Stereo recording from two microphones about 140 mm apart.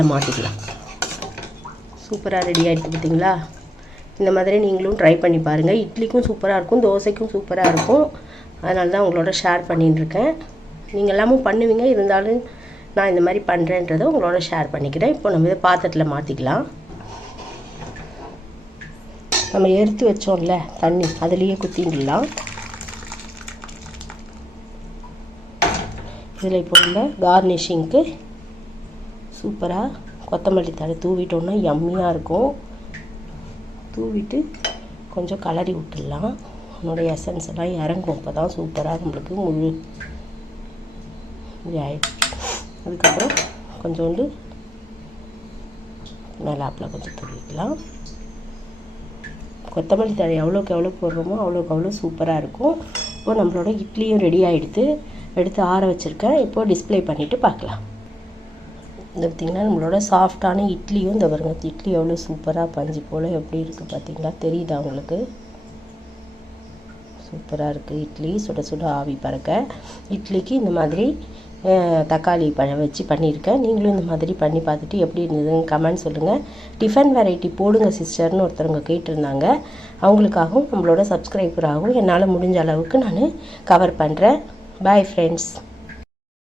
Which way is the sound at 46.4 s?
Centre (ahead or behind).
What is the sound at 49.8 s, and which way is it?
A woman's voice, centre (ahead or behind).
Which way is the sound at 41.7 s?
Centre (ahead or behind).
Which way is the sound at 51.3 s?
20° left (ahead or behind).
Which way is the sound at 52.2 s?
5° left (ahead or behind).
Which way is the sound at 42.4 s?
10° left (ahead or behind).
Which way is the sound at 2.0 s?
5° right (ahead or behind).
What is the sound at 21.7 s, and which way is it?
Speech, 10° right (ahead or behind).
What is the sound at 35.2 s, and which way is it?
A woman's voice, centre (ahead or behind).